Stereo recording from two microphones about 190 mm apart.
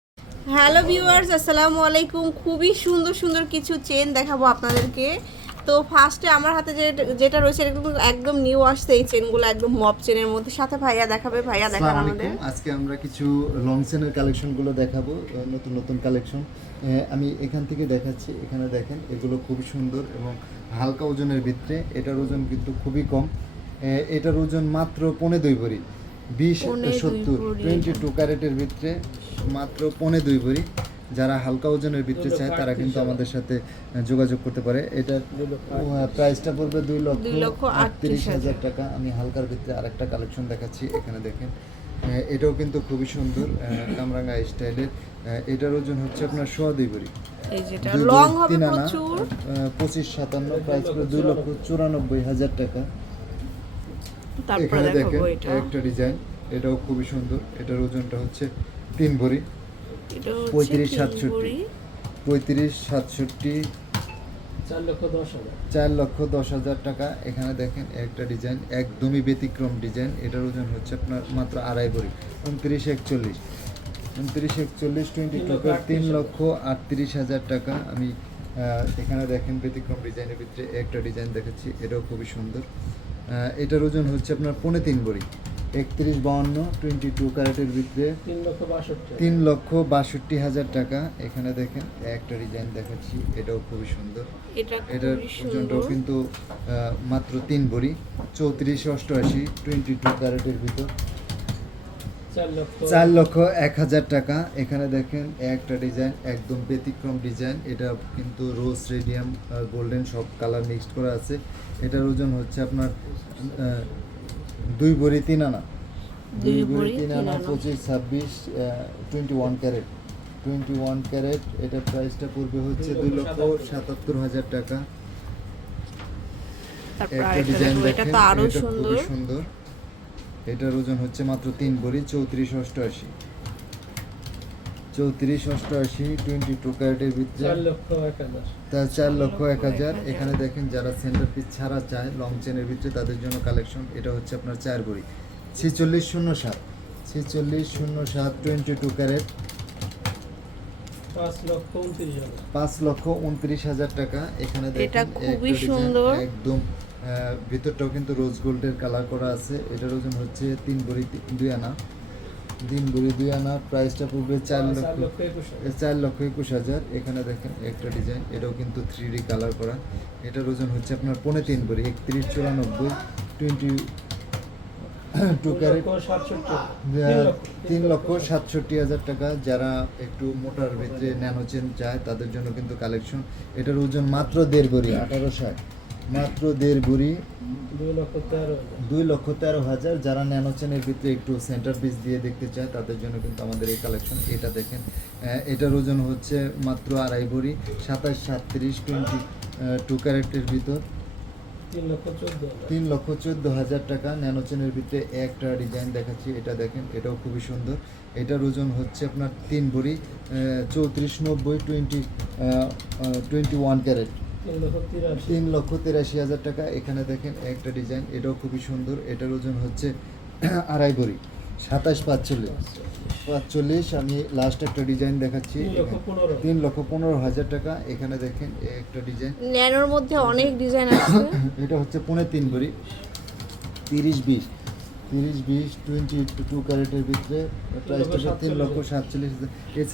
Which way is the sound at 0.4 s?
25° right (ahead or behind).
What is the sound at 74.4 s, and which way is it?
Speech, 15° left (ahead or behind).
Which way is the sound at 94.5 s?
30° right (ahead or behind).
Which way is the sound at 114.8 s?
10° left (ahead or behind).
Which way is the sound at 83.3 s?
5° left (ahead or behind).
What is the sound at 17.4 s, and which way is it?
Speech, 35° right (ahead or behind).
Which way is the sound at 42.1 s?
5° right (ahead or behind).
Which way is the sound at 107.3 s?
Centre (ahead or behind).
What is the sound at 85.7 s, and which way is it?
Speech, 15° left (ahead or behind).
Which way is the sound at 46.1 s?
10° left (ahead or behind).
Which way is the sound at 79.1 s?
10° right (ahead or behind).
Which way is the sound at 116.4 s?
30° right (ahead or behind).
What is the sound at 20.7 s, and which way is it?
Speech, 5° right (ahead or behind).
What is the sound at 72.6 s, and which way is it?
Speech, centre (ahead or behind).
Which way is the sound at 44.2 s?
Centre (ahead or behind).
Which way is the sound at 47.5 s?
30° right (ahead or behind).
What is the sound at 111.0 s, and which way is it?
Speech, 5° left (ahead or behind).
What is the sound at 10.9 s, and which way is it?
A woman's voice, 10° right (ahead or behind).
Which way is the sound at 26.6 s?
20° right (ahead or behind).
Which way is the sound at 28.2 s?
Centre (ahead or behind).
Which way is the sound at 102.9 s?
5° left (ahead or behind).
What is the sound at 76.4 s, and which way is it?
Speech, centre (ahead or behind).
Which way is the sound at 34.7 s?
10° left (ahead or behind).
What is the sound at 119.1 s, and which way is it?
Speech, 15° left (ahead or behind).